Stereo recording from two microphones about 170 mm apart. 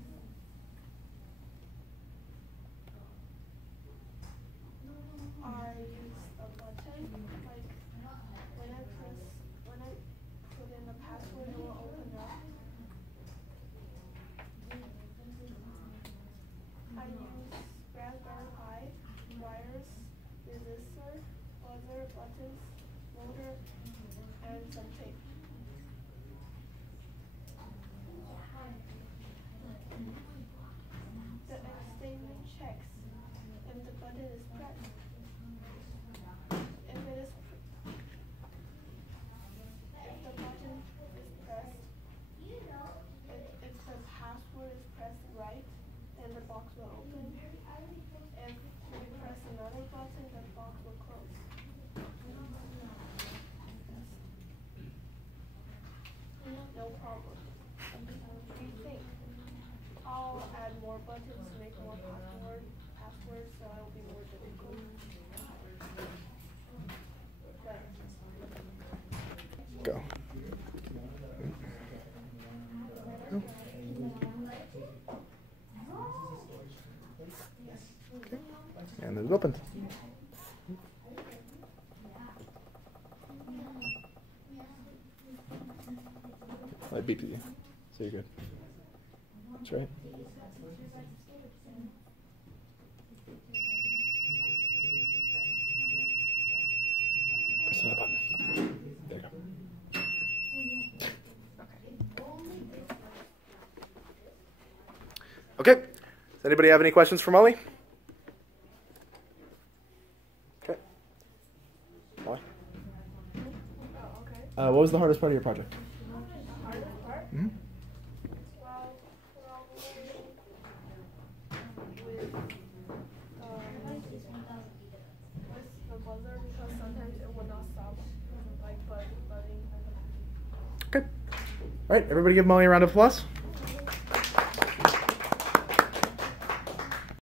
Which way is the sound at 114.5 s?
35° right (ahead or behind).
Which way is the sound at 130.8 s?
10° right (ahead or behind).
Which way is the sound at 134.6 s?
10° right (ahead or behind).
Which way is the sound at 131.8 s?
25° right (ahead or behind).